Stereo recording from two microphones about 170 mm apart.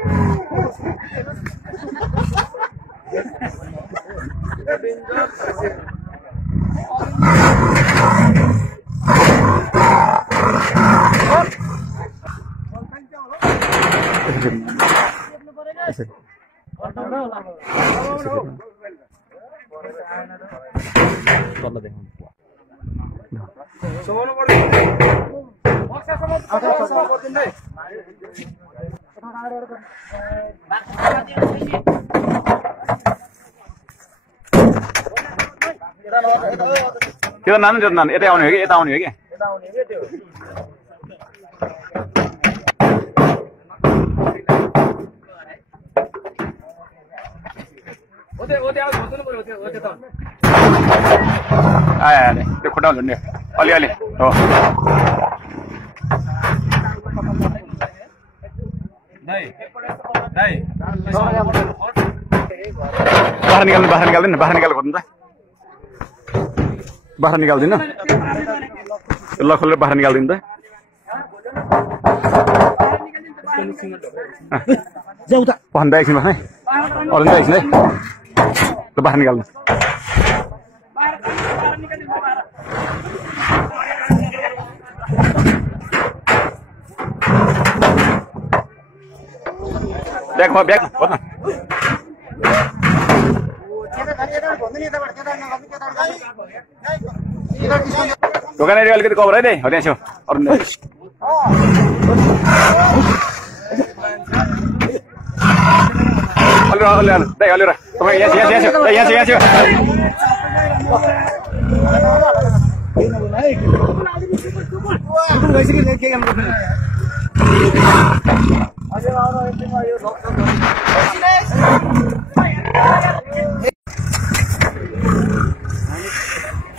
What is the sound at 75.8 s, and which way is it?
Speech, 15° left (ahead or behind).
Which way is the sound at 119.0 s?
10° right (ahead or behind).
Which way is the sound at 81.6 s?
35° right (ahead or behind).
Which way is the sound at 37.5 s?
Centre (ahead or behind).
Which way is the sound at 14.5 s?
15° right (ahead or behind).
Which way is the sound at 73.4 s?
55° right (ahead or behind).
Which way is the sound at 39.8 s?
80° right.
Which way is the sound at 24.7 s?
30° right (ahead or behind).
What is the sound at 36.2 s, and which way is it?
Speech, 90° right.